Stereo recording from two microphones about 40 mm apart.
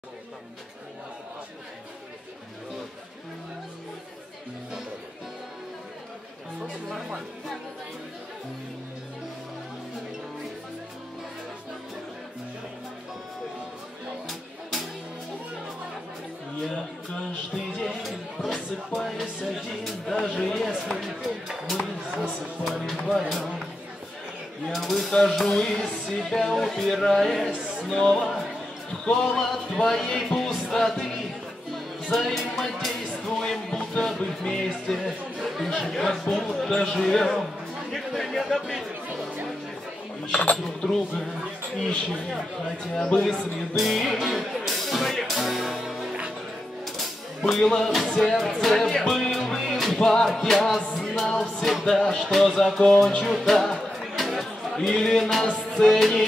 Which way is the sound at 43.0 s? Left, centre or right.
Centre.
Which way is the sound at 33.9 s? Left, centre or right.
Centre.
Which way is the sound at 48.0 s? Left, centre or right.
Centre.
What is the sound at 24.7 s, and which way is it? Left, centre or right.
Speech, centre.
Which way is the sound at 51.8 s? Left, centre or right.
Centre.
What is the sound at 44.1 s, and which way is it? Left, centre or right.
Speech, centre.